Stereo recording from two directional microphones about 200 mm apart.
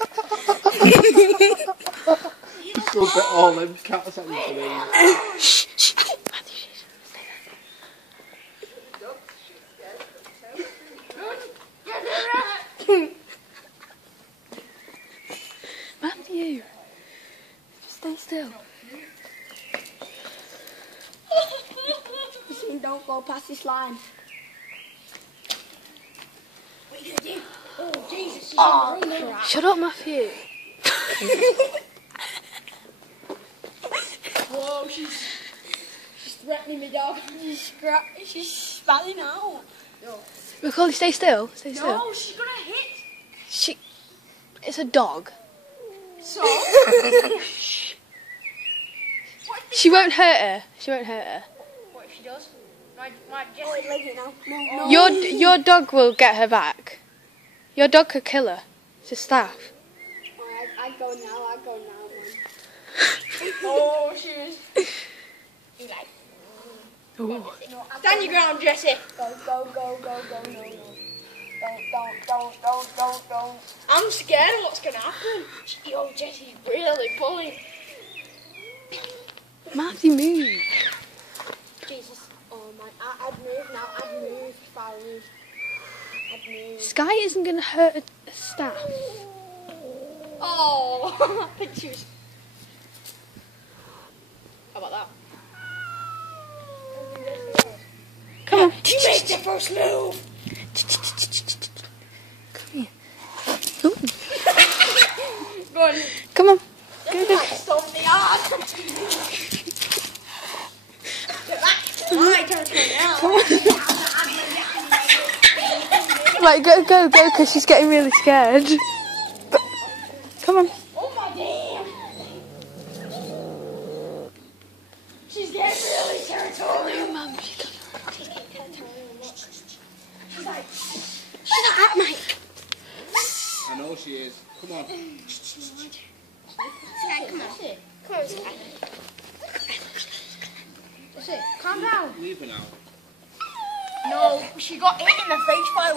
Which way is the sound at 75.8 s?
30° left (ahead or behind).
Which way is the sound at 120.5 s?
5° right (ahead or behind).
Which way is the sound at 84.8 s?
20° right (ahead or behind).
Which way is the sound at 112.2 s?
35° right (ahead or behind).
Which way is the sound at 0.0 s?
15° right (ahead or behind).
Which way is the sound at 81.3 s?
20° left (ahead or behind).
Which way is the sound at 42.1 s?
15° right (ahead or behind).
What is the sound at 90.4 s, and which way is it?
A child's voice, 25° left (ahead or behind).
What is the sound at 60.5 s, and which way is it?
Speech, 35° right (ahead or behind).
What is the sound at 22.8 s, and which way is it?
Speech, 50° left (ahead or behind).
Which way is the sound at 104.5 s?
45° right (ahead or behind).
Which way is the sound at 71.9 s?
15° right (ahead or behind).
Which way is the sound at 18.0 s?
15° left (ahead or behind).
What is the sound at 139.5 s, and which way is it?
Wild animals, 35° left (ahead or behind).